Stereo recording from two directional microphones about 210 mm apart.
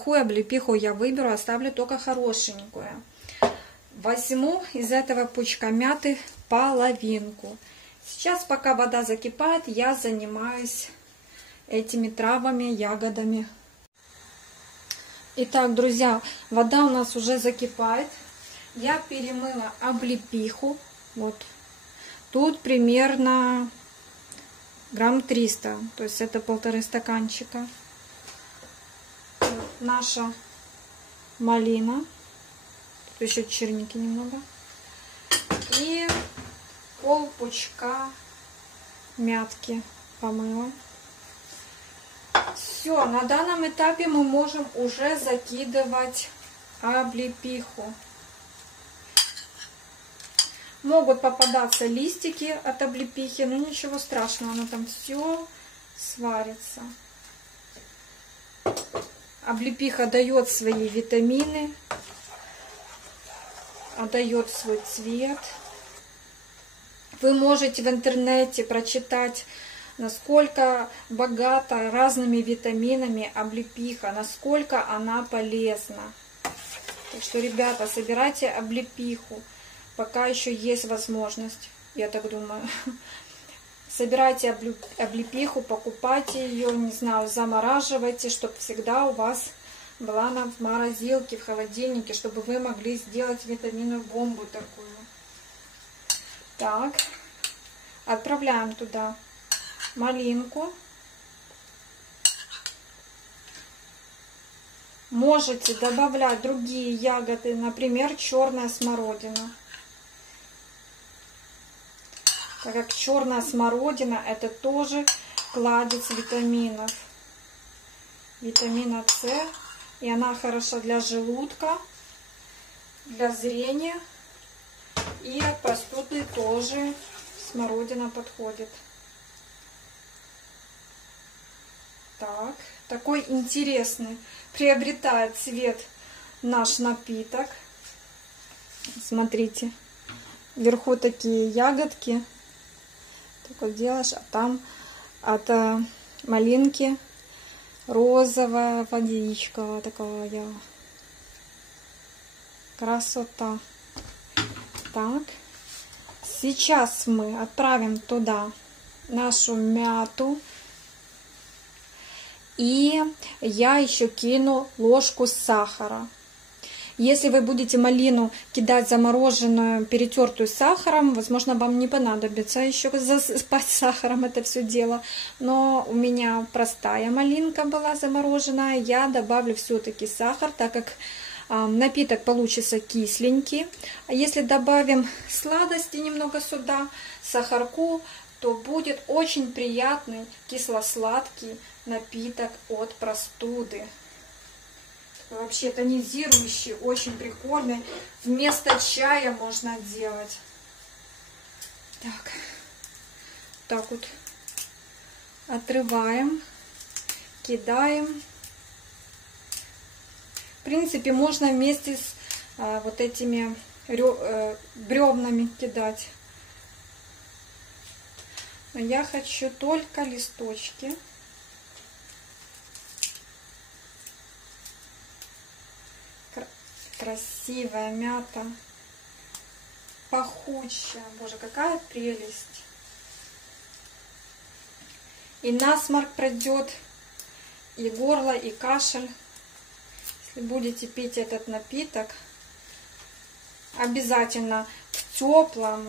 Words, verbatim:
Какую облепиху я выберу, оставлю только хорошенькую. Возьму из этого пучка мяты половинку. Сейчас, пока вода закипает, я занимаюсь этими травами, ягодами. Итак, друзья, вода у нас уже закипает. Я перемыла облепиху. Вот. Тут примерно грамм триста, то есть это полторы стаканчика. Вот наша малина. Тут еще черники немного. И пол пучка мятки помыла. Все, на данном этапе мы можем уже закидывать облепиху. Могут попадаться листики от облепихи, но ничего страшного, оно там все сварится. Облепиха дает свои витамины, отдает свой цвет. Вы можете в интернете прочитать, насколько богата разными витаминами облепиха, насколько она полезна. Так что, ребята, собирайте облепиху, пока еще есть возможность, я так думаю. Собирайте облепиху, покупайте ее, не знаю, замораживайте, чтобы всегда у вас была она в морозилке, в холодильнике, чтобы вы могли сделать витаминную бомбу такую. Так, отправляем туда малинку. Можете добавлять другие ягоды, например, черная смородина. Так как черная смородина это тоже кладезь витаминов. Витамина С. И она хороша для желудка, для зрения. И от простуды тоже смородина подходит. Так, такой интересный приобретает цвет наш напиток. Смотрите, вверху такие ягодки. Так вот делаешь, а там от малинки розовая водичка такая. Красота. Так, сейчас мы отправим туда нашу мяту. И я еще кину ложку сахара. Если вы будете малину кидать замороженную, перетертую с сахаром, возможно, вам не понадобится еще засыпать сахаром это все дело. Но у меня простая малинка была замороженная. Я добавлю все-таки сахар, так как э, напиток получится кисленький. А если добавим сладости немного сюда, сахарку, то будет очень приятный кисло-сладкий напиток от простуды. Вообще тонизирующий, очень прикольный. Вместо чая можно делать. Так, так вот отрываем, кидаем. В принципе, можно вместе с а, вот этими э, бревнами кидать. Но я хочу только листочки. Красивая мята, пахучая, боже, какая прелесть. И насморк пройдет, и горло, и кашель. Если будете пить этот напиток, обязательно в теплом,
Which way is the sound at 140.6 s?
15° right (ahead or behind).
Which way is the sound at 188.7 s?
35° right (ahead or behind).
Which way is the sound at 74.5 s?
35° right (ahead or behind).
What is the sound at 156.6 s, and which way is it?
Speech, 20° right (ahead or behind).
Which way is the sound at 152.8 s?
20° right (ahead or behind).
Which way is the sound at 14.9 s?
20° right (ahead or behind).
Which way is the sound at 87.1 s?
35° right (ahead or behind).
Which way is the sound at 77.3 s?
35° right (ahead or behind).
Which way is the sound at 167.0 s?
25° right (ahead or behind).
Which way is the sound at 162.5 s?
25° right (ahead or behind).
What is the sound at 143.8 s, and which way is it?
Speech, 15° right (ahead or behind).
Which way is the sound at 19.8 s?
50° right (ahead or behind).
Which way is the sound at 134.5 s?
40° right (ahead or behind).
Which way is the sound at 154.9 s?
25° right (ahead or behind).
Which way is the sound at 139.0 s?
30° right (ahead or behind).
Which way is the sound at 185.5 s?
45° right (ahead or behind).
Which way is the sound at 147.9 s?
25° right (ahead or behind).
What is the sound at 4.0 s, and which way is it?
Speech, 45° right (ahead or behind).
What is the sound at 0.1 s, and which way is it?
Speech, 50° right (ahead or behind).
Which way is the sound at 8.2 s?
45° right (ahead or behind).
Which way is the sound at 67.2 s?
35° right (ahead or behind).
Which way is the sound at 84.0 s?
35° right (ahead or behind).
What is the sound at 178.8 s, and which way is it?
Speech, 35° right (ahead or behind).